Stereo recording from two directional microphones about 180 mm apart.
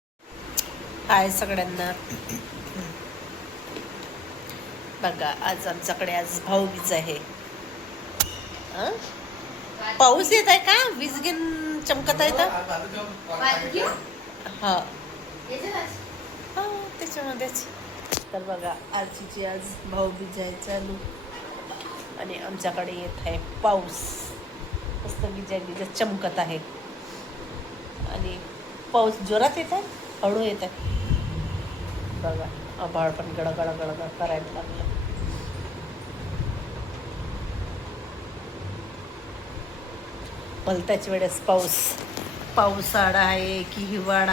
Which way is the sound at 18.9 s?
25° right (ahead or behind).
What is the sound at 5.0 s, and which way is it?
A woman's voice, 5° left (ahead or behind).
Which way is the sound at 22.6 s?
Centre (ahead or behind).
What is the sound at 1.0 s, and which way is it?
A woman's voice, centre (ahead or behind).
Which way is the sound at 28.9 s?
Centre (ahead or behind).